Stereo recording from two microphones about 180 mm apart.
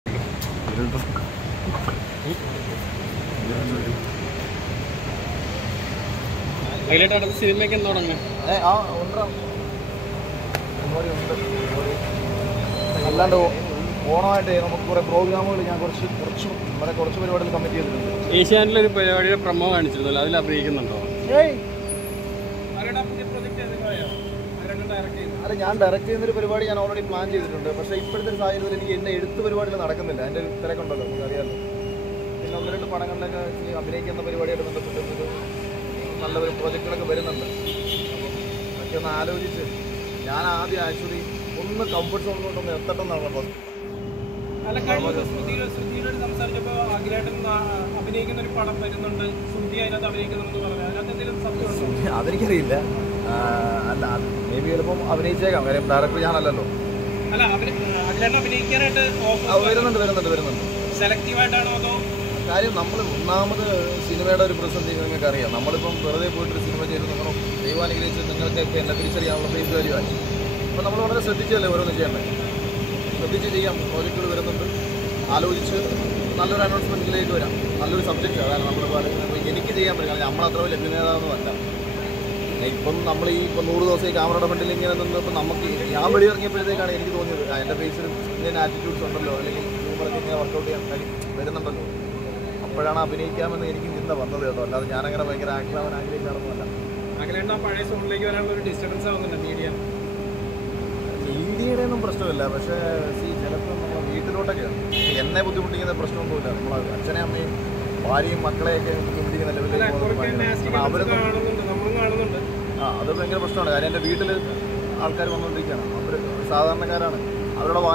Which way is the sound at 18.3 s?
40° right (ahead or behind).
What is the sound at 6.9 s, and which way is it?
Speech, 50° right (ahead or behind).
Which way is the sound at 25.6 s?
10° right (ahead or behind).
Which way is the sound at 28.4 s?
10° right (ahead or behind).